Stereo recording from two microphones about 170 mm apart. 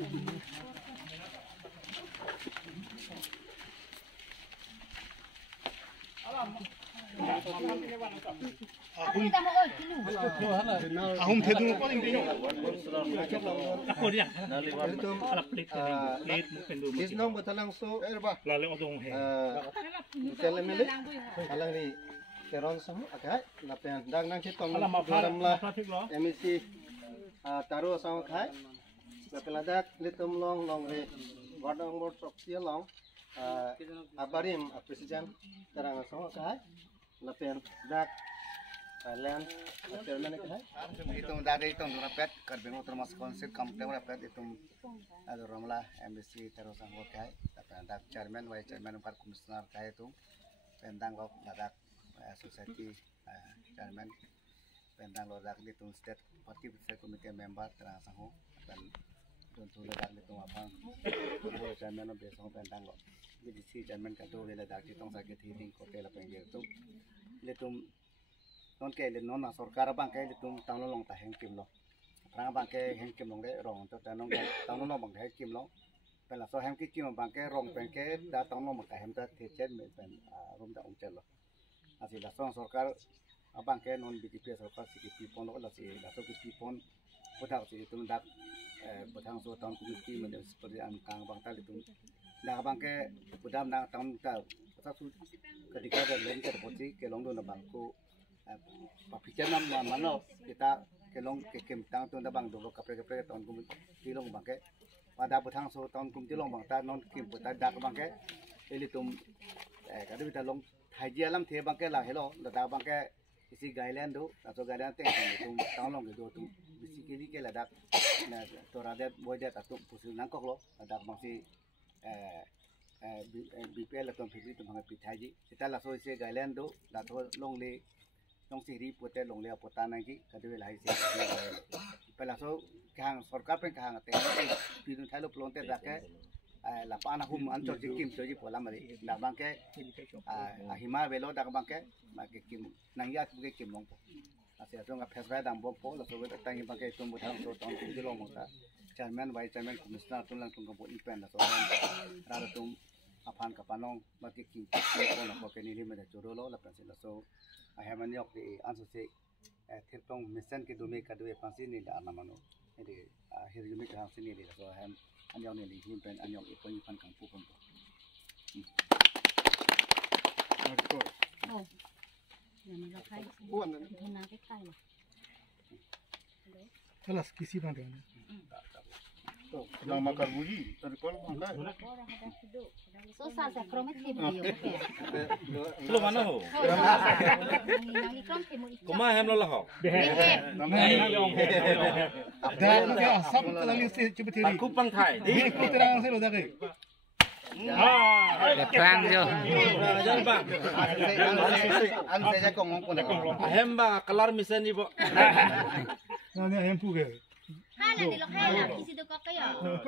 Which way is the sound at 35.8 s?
30° left (ahead or behind).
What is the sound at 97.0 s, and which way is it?
Speech, 15° right (ahead or behind).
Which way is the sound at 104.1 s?
15° right (ahead or behind).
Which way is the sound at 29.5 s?
5° left (ahead or behind).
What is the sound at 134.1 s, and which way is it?
Cough, 70° right (ahead or behind).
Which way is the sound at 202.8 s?
5° right (ahead or behind).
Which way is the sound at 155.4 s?
20° right (ahead or behind).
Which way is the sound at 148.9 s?
20° right (ahead or behind).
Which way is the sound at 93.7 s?
10° right (ahead or behind).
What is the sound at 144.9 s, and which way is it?
Speech, 20° right (ahead or behind).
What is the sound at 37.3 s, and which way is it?
Speech, 5° right (ahead or behind).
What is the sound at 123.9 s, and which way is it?
Speech, 10° right (ahead or behind).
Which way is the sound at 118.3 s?
20° right (ahead or behind).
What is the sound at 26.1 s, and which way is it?
Speech, centre (ahead or behind).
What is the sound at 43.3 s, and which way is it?
Speech, centre (ahead or behind).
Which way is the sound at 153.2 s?
20° right (ahead or behind).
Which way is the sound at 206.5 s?
85° right.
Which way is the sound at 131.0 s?
70° right (ahead or behind).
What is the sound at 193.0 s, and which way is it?
Speech, 80° right.